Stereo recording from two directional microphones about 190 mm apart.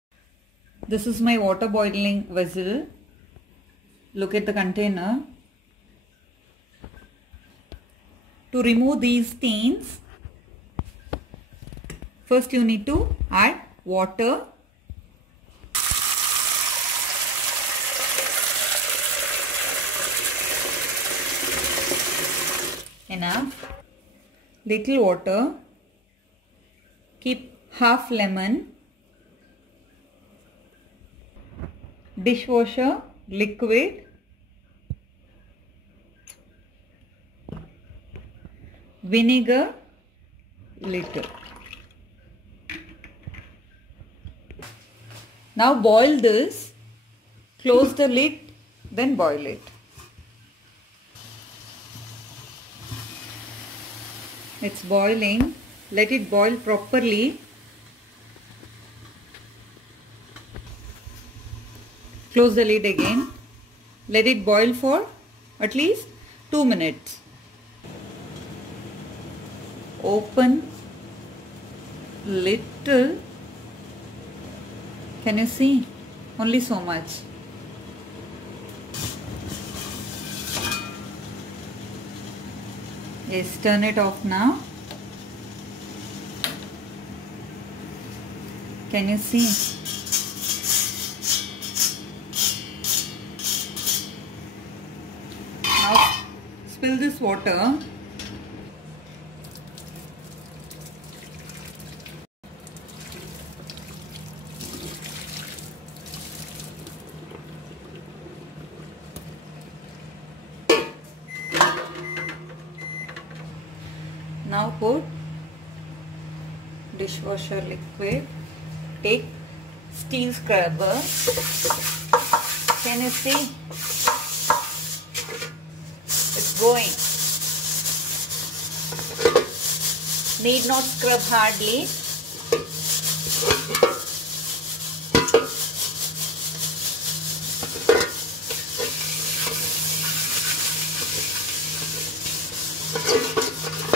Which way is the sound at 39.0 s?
55° right (ahead or behind).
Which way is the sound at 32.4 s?
35° right (ahead or behind).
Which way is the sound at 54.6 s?
45° right (ahead or behind).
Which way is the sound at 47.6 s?
25° left (ahead or behind).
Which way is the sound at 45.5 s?
25° left (ahead or behind).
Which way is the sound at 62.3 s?
40° right (ahead or behind).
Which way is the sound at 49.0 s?
5° right (ahead or behind).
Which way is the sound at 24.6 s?
60° right (ahead or behind).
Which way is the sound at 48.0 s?
20° left (ahead or behind).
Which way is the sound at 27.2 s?
60° right (ahead or behind).